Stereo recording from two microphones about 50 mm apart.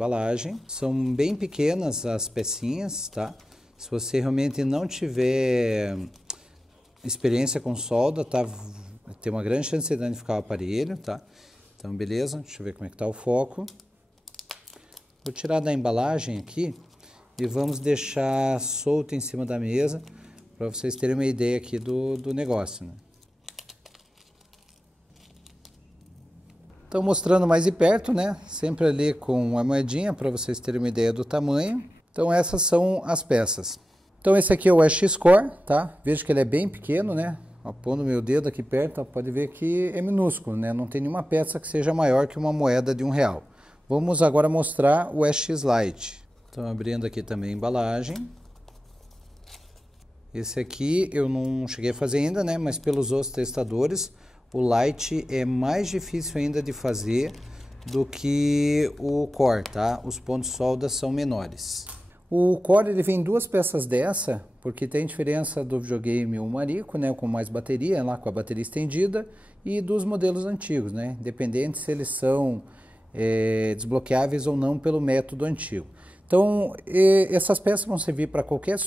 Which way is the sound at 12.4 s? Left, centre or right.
Centre.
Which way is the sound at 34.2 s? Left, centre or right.
Right.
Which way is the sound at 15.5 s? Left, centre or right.
Centre.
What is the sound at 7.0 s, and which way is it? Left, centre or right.
Speech, centre.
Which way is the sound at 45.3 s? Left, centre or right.
Centre.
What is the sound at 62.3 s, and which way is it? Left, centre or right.
Speech, right.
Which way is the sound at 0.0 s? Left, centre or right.
Centre.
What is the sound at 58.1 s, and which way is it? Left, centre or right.
A man's voice, centre.